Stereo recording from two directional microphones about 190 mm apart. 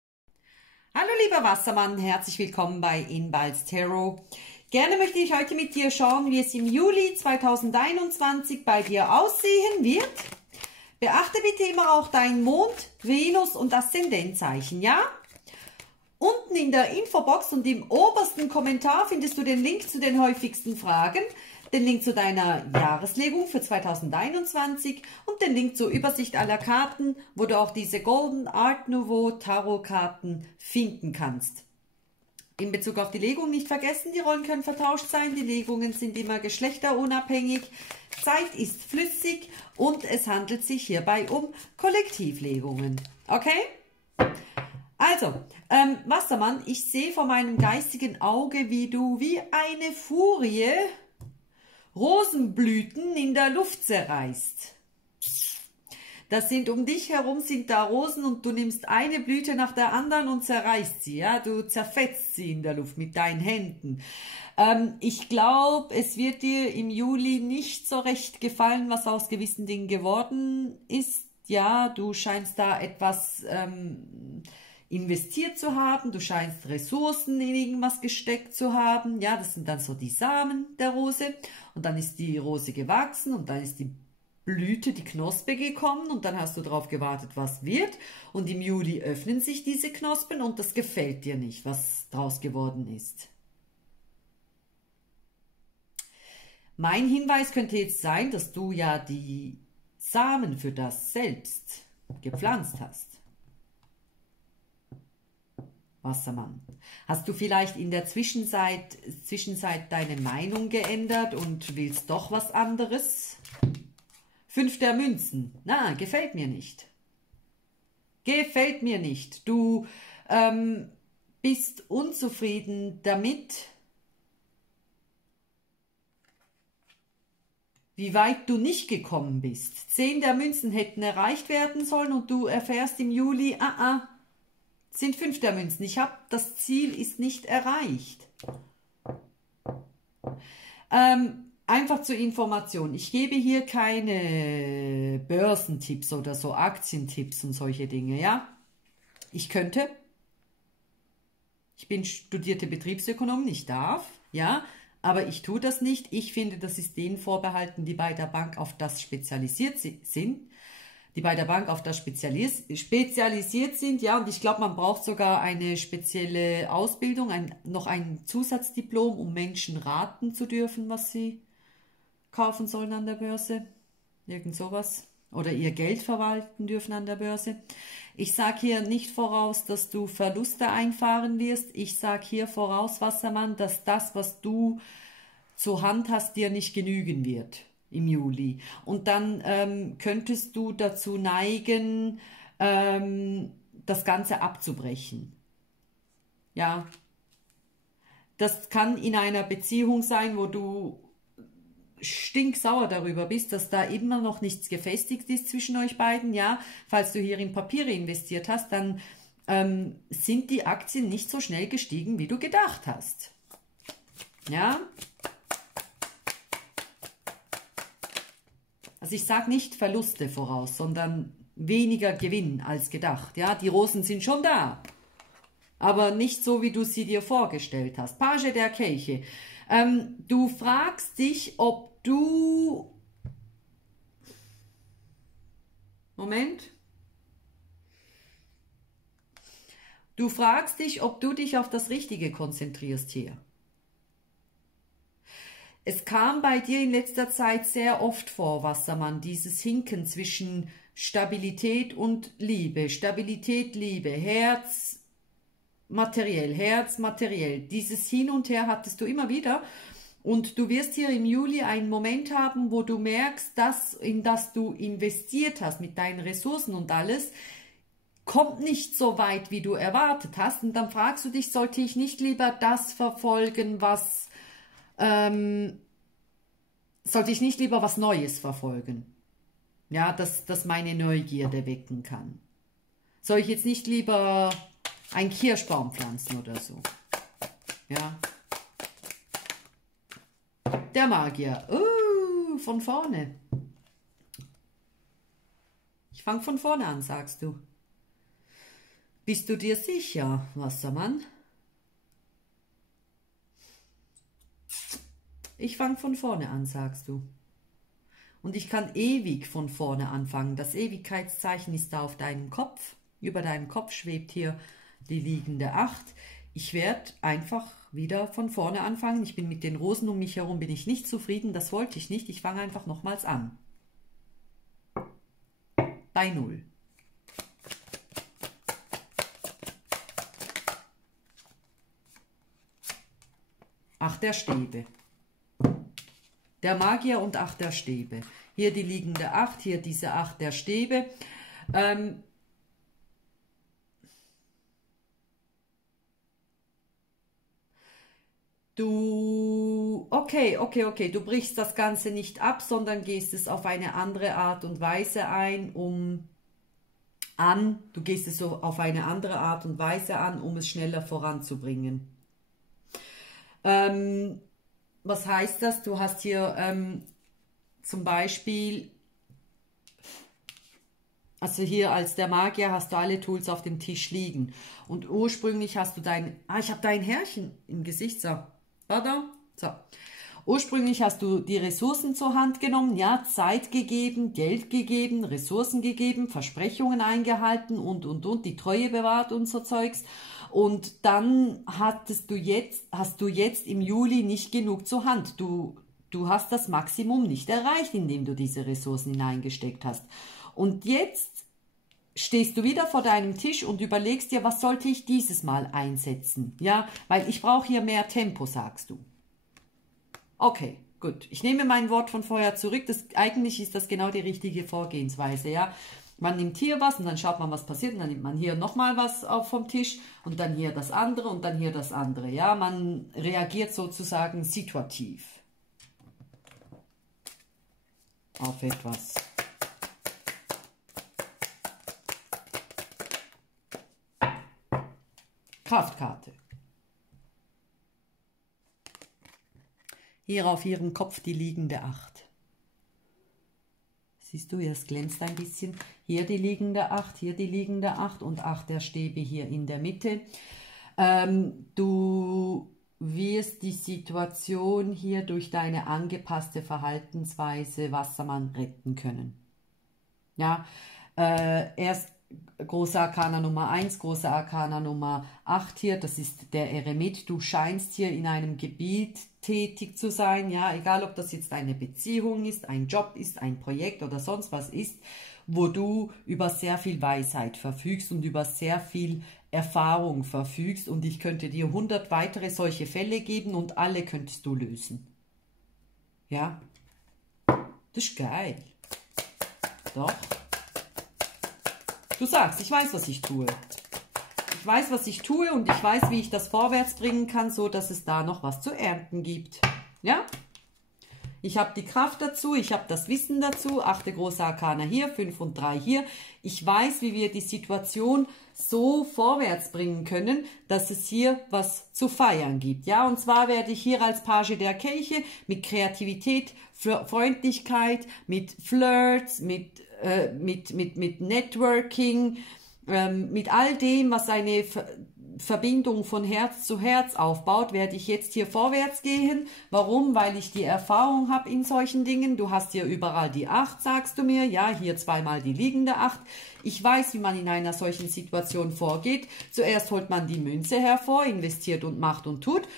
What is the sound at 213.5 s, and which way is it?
Shuffling cards, 10° left (ahead or behind).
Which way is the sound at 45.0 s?
40° left (ahead or behind).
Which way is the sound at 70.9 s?
35° left (ahead or behind).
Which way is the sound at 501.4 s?
30° left (ahead or behind).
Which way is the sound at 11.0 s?
35° left (ahead or behind).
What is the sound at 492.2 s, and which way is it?
Speech, 35° left (ahead or behind).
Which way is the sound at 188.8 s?
40° left (ahead or behind).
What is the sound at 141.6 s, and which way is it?
Speech, 35° left (ahead or behind).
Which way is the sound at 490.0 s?
15° left (ahead or behind).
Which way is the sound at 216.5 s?
10° left (ahead or behind).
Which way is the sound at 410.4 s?
35° left (ahead or behind).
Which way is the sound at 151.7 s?
40° left (ahead or behind).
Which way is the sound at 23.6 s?
40° left (ahead or behind).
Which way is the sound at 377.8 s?
50° left (ahead or behind).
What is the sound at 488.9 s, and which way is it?
Chopping, 15° left (ahead or behind).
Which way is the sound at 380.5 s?
35° left (ahead or behind).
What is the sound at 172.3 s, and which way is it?
Speech, 35° left (ahead or behind).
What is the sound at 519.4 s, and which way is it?
A woman's voice, 45° left (ahead or behind).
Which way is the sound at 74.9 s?
40° left (ahead or behind).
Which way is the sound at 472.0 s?
40° left (ahead or behind).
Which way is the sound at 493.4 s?
20° left (ahead or behind).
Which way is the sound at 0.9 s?
45° left (ahead or behind).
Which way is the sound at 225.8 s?
40° left (ahead or behind).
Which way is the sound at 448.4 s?
30° left (ahead or behind).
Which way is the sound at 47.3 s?
40° left (ahead or behind).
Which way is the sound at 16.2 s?
40° left (ahead or behind).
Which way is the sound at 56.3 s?
40° left (ahead or behind).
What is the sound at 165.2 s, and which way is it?
Speech, 40° left (ahead or behind).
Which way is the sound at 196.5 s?
35° left (ahead or behind).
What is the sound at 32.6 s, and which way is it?
Speech, 40° left (ahead or behind).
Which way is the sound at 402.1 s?
30° left (ahead or behind).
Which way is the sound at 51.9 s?
40° left (ahead or behind).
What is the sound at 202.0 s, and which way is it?
A woman's voice, 40° left (ahead or behind).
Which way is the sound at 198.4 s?
40° left (ahead or behind).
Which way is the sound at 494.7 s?
35° left (ahead or behind).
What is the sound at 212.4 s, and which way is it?
Speech, 45° left (ahead or behind).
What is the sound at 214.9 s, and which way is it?
Hands, 5° left (ahead or behind).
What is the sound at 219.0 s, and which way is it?
Speech, 40° left (ahead or behind).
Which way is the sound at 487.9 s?
35° left (ahead or behind).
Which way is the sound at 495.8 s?
35° left (ahead or behind).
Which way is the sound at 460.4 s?
25° left (ahead or behind).